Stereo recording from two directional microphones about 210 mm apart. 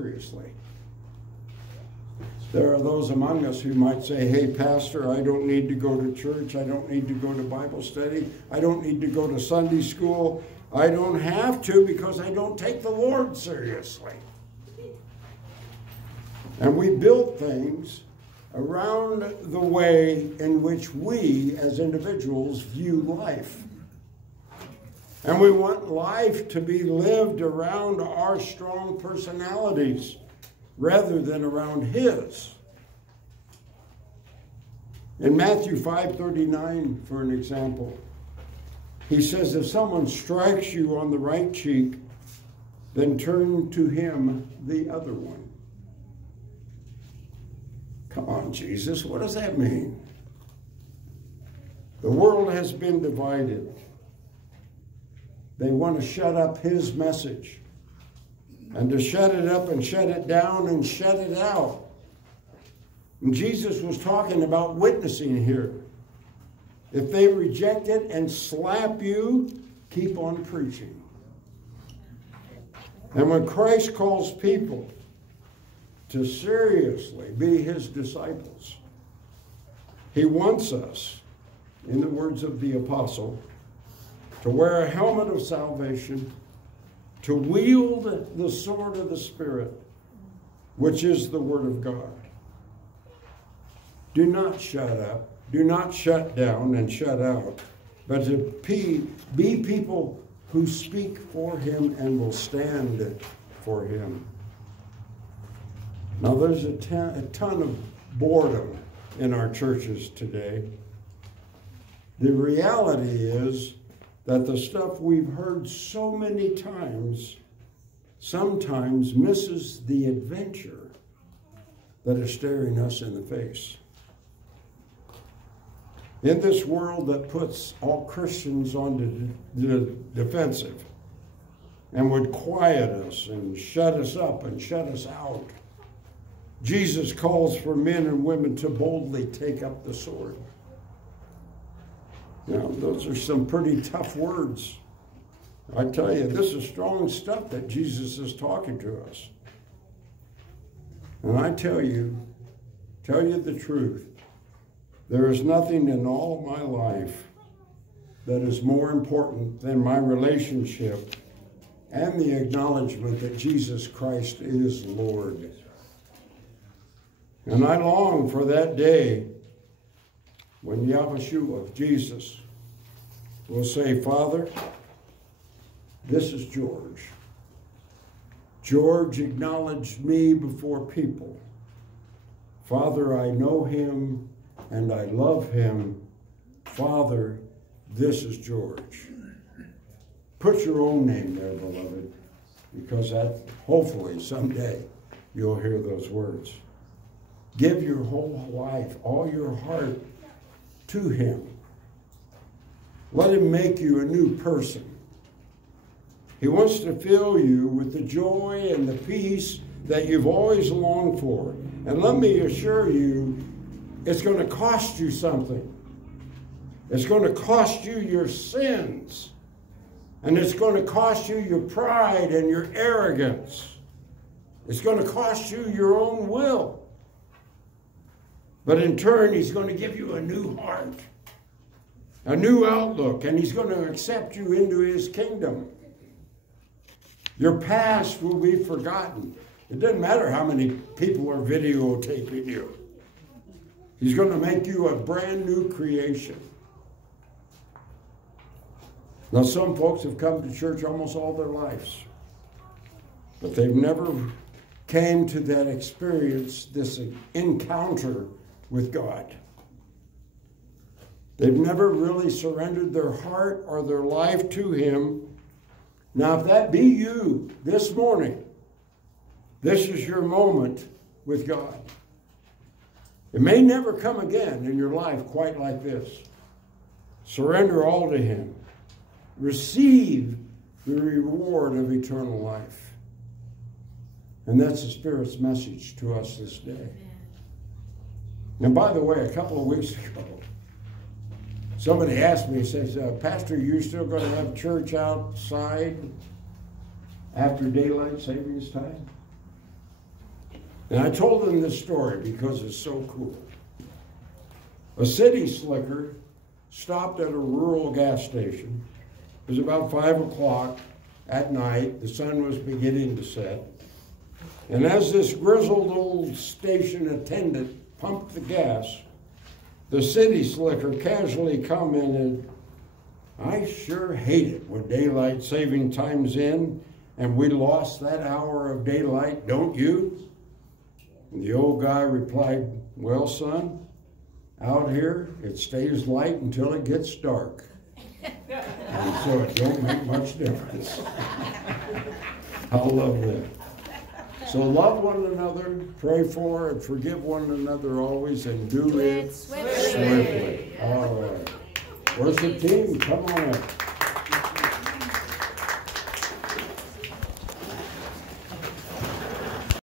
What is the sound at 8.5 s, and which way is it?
A man's voice, 10° right (ahead or behind).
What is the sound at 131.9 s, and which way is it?
A man's voice, 10° right (ahead or behind).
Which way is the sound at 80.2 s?
5° right (ahead or behind).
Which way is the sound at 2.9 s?
10° right (ahead or behind).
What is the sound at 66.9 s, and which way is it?
A man's voice, 10° right (ahead or behind).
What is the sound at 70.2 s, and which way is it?
A man's voice, 15° right (ahead or behind).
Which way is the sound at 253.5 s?
5° right (ahead or behind).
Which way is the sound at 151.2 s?
10° right (ahead or behind).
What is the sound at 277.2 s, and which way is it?
Speech, 10° right (ahead or behind).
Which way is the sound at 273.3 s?
10° right (ahead or behind).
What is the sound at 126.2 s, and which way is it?
A man's voice, 10° right (ahead or behind).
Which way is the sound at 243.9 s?
10° right (ahead or behind).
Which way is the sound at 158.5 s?
10° right (ahead or behind).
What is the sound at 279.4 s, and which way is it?
Speech, 15° right (ahead or behind).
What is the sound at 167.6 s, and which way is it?
A man's voice, 10° right (ahead or behind).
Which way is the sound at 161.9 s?
10° right (ahead or behind).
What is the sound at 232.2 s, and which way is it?
A man's voice, 5° right (ahead or behind).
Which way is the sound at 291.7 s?
10° right (ahead or behind).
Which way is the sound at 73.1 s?
5° right (ahead or behind).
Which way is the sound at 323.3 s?
5° right (ahead or behind).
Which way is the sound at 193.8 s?
15° right (ahead or behind).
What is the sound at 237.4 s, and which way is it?
A man's voice, 10° right (ahead or behind).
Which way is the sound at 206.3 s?
5° right (ahead or behind).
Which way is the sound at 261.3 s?
5° right (ahead or behind).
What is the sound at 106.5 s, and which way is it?
A man's voice, 10° right (ahead or behind).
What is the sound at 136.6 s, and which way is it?
A man's voice, 5° right (ahead or behind).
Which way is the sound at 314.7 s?
5° right (ahead or behind).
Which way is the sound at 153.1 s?
10° right (ahead or behind).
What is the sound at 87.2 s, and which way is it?
A man's voice, 10° right (ahead or behind).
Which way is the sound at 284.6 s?
15° right (ahead or behind).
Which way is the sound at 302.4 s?
10° right (ahead or behind).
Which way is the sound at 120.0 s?
10° right (ahead or behind).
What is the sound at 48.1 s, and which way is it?
A man's voice, 10° right (ahead or behind).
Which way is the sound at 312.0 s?
10° right (ahead or behind).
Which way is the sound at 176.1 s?
15° right (ahead or behind).